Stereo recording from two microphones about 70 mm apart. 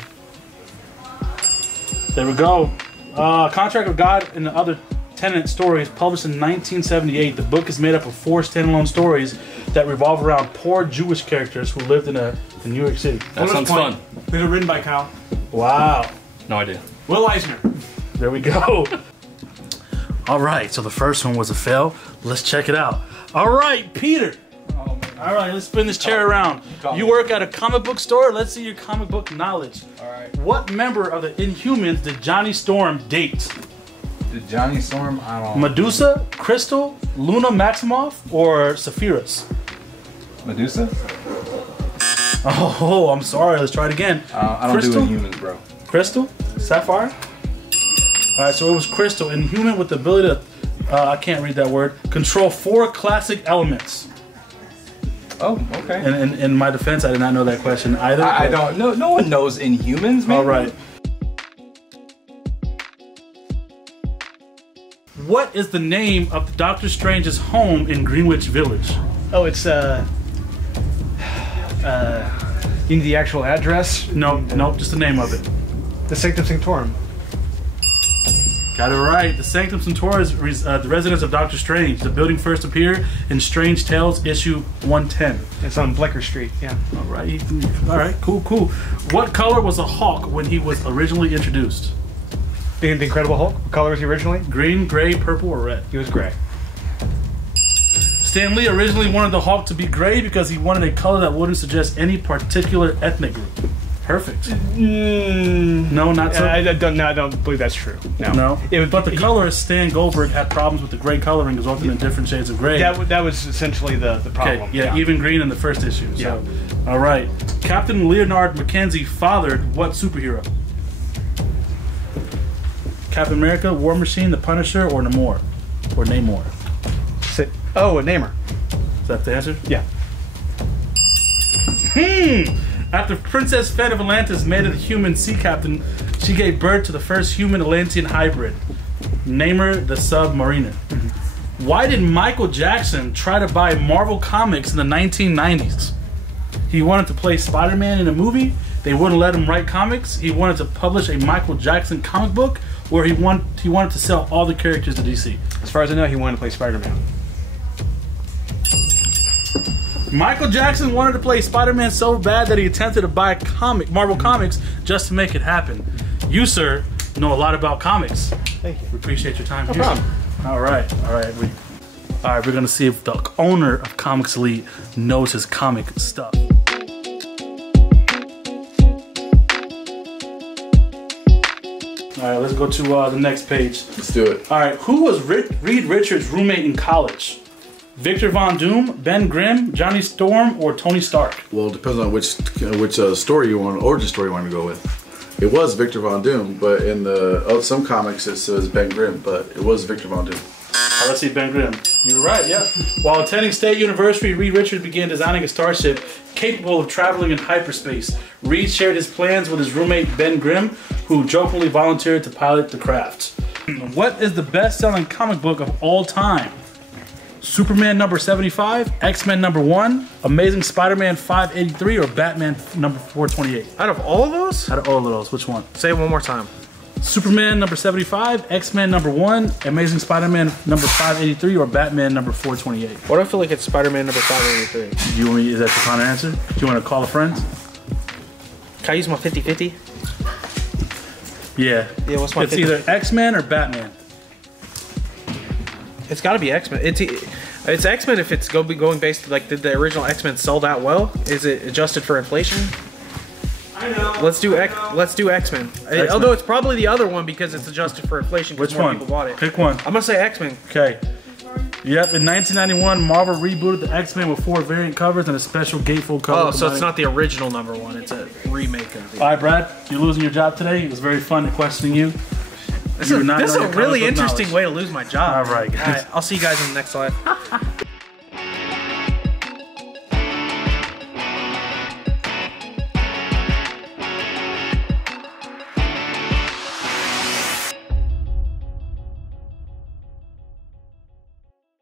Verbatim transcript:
There we go. Uh, Contract of God and the Other Tenet Stories, published in nineteen seventy-eight. The book is made up of four standalone stories that revolve around poor Jewish characters who lived in, a, in New York City. That sounds fun. These are written by Kyle. Wow. No idea. Will Eisner. There we go. All right, so the first one was a fail. Let's check it out. All right, Peter. Oh, all right, let's spin this chair around. You work at a comic book store. Let's see your comic book knowledge. All right. What member of the Inhumans did Johnny Storm date? Did Johnny Storm? I don't know. Medusa, Crystal, Luna Maximoff, or Sephiroth? Medusa? Oh, I'm sorry. Let's try it again. Uh, I don't Crystal? do Inhumans, bro. Crystal? Sapphire? Alright, so it was Crystal, Inhuman with the ability to, uh, I can't read that word, control four classic elements. Oh, okay. And in, in my defense, I did not know that question either. I, I don't, no, no one knows Inhumans, man. Alright. What is the name of Doctor Strange's home in Greenwich Village? Oh, it's, uh, uh, you need the actual address? No, nope, nope, just the name of it. The Sanctum Sanctorum. Got it right. The Sanctum Sanctorum is uh, the residence of Doctor Strange. The building first appeared in Strange Tales issue one ten. It's on Bleecker Street, yeah. All right. All right, cool, cool. What color was a Hulk when he was originally introduced? The, the Incredible Hulk? What color was he originally? Green, gray, purple, or red? He was gray. Stan Lee originally wanted the Hulk to be gray because he wanted a color that wouldn't suggest any particular ethnic group. Perfect. Mm, no, not so. I, I don't. No, I don't believe that's true. No. No. It, but the he, colorist Stan Goldberg had problems with the gray coloring, resulting in different shades of gray. That that was essentially the the problem. Okay. Yeah, yeah. Even green in the first issue. So. Yeah. All right. Captain Leonard Mackenzie fathered what superhero? Captain America, War Machine, the Punisher, or Namor, or Namor? Sit. Oh, a Namor. Is that the answer? Yeah. Hmm. After Princess Fed of Atlantis made it a human sea captain, she gave birth to the first human Atlantean hybrid. Name her the Submariner. Mm-hmm. Why did Michael Jackson try to buy Marvel Comics in the nineteen nineties? He wanted to play Spider-Man in a movie. They wouldn't let him write comics. He wanted to publish a Michael Jackson comic book, where he want, he wanted to sell all the characters to D C. As far as I know, he wanted to play Spider-Man. Michael Jackson wanted to play Spider-Man so bad that he attempted to buy comic Marvel Comics just to make it happen. You, sir, know a lot about comics. Thank you. We appreciate your time. No here. problem. All right, all right. We, all right, we're gonna see if the owner of Comics Elite knows his comic stuff. All right, let's go to uh, the next page. Let's do it. All right, who was Reed Richards' roommate in college? Victor Von Doom, Ben Grimm, Johnny Storm, or Tony Stark? Well, it depends on which which uh, story you want, origin story you want to go with. It was Victor Von Doom, but in the oh, some comics it says Ben Grimm, but it was Victor Von Doom. Oh, let's see, Ben Grimm. You're right, yeah. While attending State University, Reed Richards began designing a starship capable of traveling in hyperspace. Reed shared his plans with his roommate Ben Grimm, who jokingly volunteered to pilot the craft. What is the best-selling comic book of all time? Superman number seventy-five, X-Men number one, Amazing Spider-Man five eighty-three, or Batman number four twenty-eight? Out of all of those? Out of all of those, which one? Say it one more time. Superman number seventy-five, X-Men number one, Amazing Spider-Man number five eighty-three, or Batman number four twenty-eight? What do I feel like it's Spider-Man number five eighty-three? Do you want me, is that your final answer? Do you want to call a friend? Can I use my fifty fifty? Yeah. Yeah, what's my It's fifty? Either X-Men or Batman. It's got to be X-Men. It's it's X-Men if it's go be going based like did the original X-Men sell that well? Is it adjusted for inflation? I know. Let's do X. Let's do X-Men. Although it's probably the other one because it's adjusted for inflation. Which more one? People bought it. Pick one. I'm gonna say X-Men. Okay. Yep. In nineteen ninety-one, Marvel rebooted the X-Men with four variant covers and a special gatefold cover. Oh, so it's not the original number one. It's a remake of it. All right, Brad. You're losing your job today. It was very fun questioning you. This is, this is a really interesting knowledge. way to lose my job. All right, guys. All right, I'll see you guys in the next slide.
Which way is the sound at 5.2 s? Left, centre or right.
Centre.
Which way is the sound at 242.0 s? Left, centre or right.
Centre.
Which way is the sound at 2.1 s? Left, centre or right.
Centre.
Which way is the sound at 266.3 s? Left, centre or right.
Centre.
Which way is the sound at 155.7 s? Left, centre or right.
Centre.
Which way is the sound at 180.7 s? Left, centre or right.
Centre.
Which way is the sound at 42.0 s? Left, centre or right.
Centre.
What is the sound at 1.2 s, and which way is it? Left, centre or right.
Music, centre.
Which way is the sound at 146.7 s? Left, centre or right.
Right.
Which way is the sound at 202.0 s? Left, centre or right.
Centre.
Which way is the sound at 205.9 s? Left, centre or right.
Centre.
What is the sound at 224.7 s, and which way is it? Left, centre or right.
Speech, centre.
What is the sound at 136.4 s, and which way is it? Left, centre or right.
Speech, right.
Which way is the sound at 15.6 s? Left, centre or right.
Centre.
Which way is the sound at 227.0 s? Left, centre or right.
Centre.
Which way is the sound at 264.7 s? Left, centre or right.
Left.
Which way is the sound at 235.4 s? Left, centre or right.
Left.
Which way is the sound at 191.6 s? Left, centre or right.
Centre.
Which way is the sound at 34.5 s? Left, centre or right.
Centre.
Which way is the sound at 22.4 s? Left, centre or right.
Centre.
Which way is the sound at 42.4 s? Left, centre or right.
Centre.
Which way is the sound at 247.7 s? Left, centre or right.
Centre.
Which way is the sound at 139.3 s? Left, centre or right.
Centre.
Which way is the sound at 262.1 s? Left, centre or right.
Centre.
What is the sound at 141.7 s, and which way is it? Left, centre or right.
Speech, centre.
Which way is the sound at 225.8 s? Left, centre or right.
Centre.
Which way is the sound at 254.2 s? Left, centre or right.
Centre.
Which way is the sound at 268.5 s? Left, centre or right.
Centre.